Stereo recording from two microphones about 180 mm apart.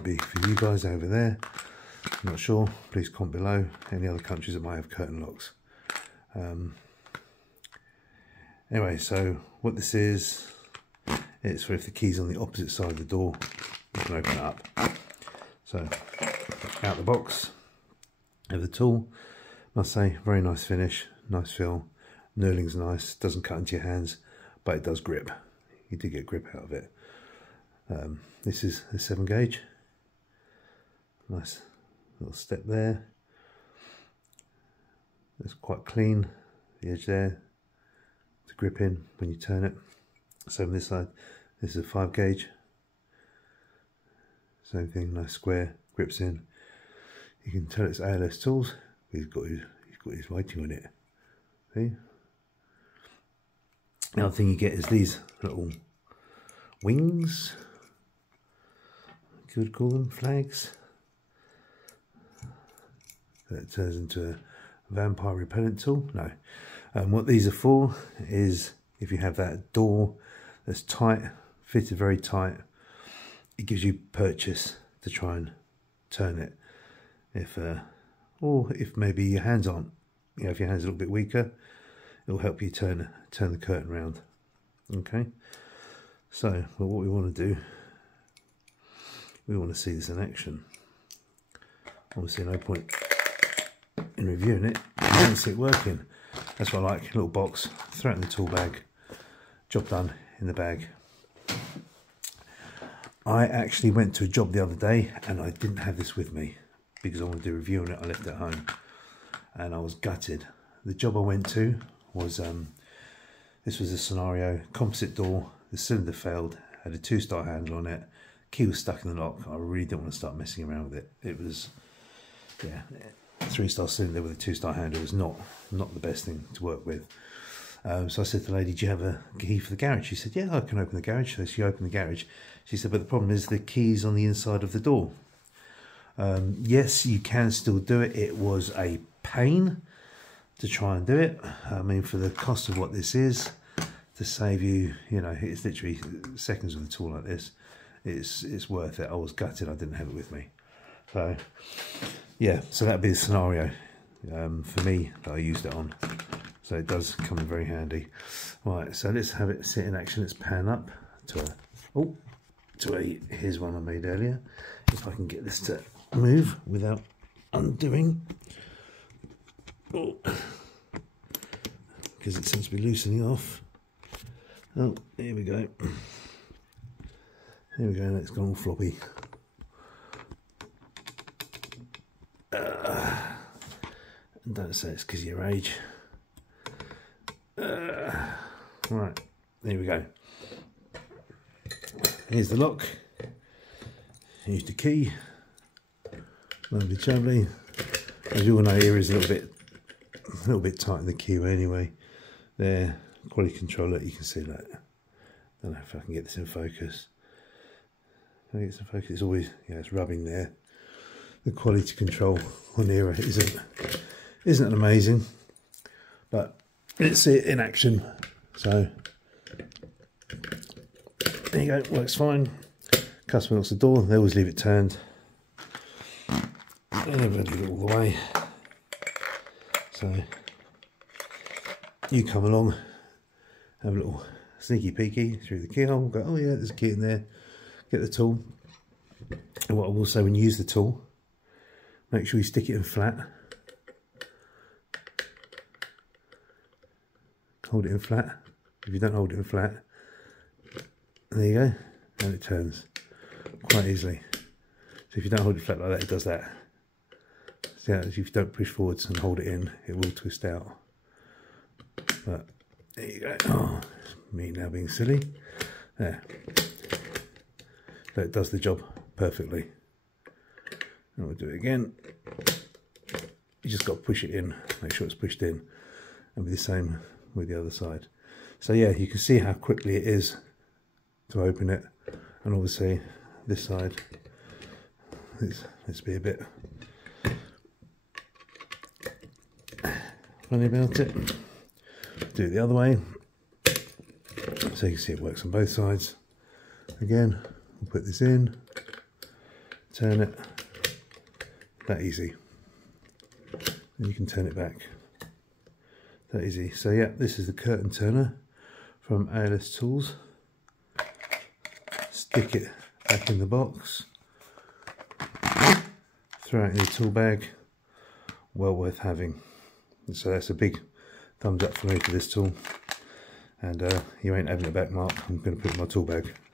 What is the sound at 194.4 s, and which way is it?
Speech, 25° left (ahead or behind).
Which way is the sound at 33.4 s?
15° left (ahead or behind).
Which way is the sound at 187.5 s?
10° left (ahead or behind).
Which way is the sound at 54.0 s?
15° left (ahead or behind).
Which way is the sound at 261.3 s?
5° left (ahead or behind).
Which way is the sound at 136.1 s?
5° left (ahead or behind).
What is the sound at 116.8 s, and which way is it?
Speech, centre (ahead or behind).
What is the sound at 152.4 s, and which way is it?
Speech, 35° left (ahead or behind).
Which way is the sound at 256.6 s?
Centre (ahead or behind).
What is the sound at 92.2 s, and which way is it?
Speech, 10° left (ahead or behind).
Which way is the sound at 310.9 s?
10° left (ahead or behind).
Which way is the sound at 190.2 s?
25° left (ahead or behind).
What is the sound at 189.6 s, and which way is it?
Speech, 10° left (ahead or behind).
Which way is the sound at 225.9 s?
40° left (ahead or behind).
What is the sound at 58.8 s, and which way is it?
Speech, 15° left (ahead or behind).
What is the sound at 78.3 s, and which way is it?
Speech, 10° left (ahead or behind).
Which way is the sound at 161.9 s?
15° right (ahead or behind).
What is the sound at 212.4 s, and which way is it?
Speech, 30° left (ahead or behind).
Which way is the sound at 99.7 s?
5° left (ahead or behind).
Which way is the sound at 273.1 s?
5° left (ahead or behind).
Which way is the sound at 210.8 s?
30° left (ahead or behind).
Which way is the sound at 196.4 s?
10° left (ahead or behind).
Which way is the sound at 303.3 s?
Centre (ahead or behind).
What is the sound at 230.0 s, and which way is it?
Cutlery, 30° left (ahead or behind).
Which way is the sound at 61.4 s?
15° left (ahead or behind).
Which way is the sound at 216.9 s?
10° left (ahead or behind).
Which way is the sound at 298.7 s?
15° left (ahead or behind).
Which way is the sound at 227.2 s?
35° left (ahead or behind).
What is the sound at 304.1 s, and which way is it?
Speech, 15° left (ahead or behind).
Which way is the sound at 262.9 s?
10° left (ahead or behind).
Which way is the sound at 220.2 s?
5° left (ahead or behind).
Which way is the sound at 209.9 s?
10° left (ahead or behind).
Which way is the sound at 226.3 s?
20° left (ahead or behind).